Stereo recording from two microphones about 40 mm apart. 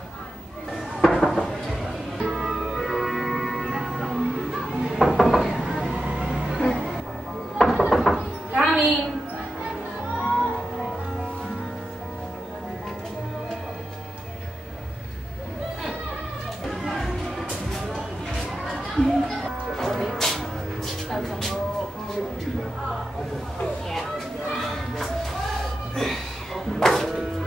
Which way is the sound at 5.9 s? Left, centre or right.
Right.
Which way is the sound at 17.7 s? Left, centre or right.
Centre.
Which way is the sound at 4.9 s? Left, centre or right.
Centre.